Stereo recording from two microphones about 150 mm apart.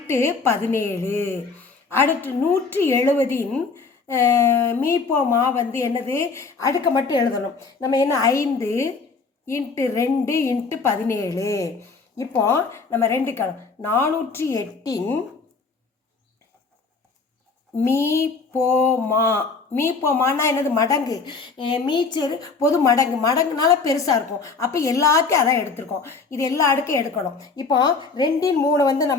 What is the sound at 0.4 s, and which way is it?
A woman's voice, 15° left (ahead or behind).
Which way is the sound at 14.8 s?
20° left (ahead or behind).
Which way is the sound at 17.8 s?
15° left (ahead or behind).